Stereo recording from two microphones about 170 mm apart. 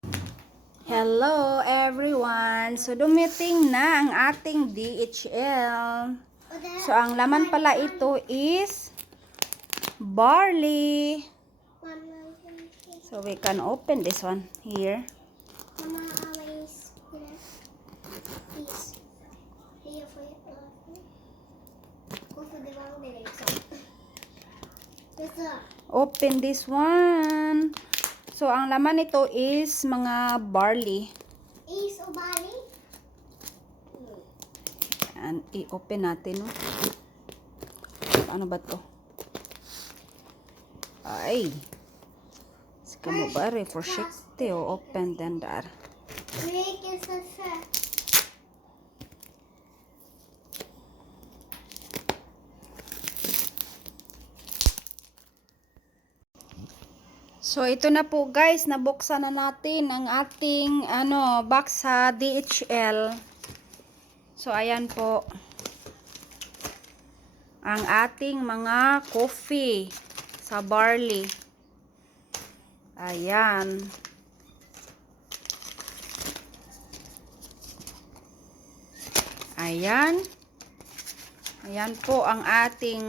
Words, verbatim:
Hello everyone! So dumating na ang ating D H L. So ang laman pala ito is barley. So we can open this one here. Open this one. So, ang laman nito is mga barley. Is o barley? And i-open natin, no? Ano ba to? Ay. Ska mo ba? Forsiktig och open den där. So, ito na po guys, nabuksan na natin ang ating ano, box sa D H L. So, ayan po. Ang ating mga coffee sa barley. Ayan. Ayan. Ayan po ang ating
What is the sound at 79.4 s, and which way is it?
Speech, centre (ahead or behind).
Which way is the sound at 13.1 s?
5° right (ahead or behind).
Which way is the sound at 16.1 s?
15° right (ahead or behind).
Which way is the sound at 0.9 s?
20° right (ahead or behind).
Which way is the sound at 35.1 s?
5° left (ahead or behind).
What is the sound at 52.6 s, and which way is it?
Tearing, centre (ahead or behind).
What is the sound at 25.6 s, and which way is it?
Speech, 10° right (ahead or behind).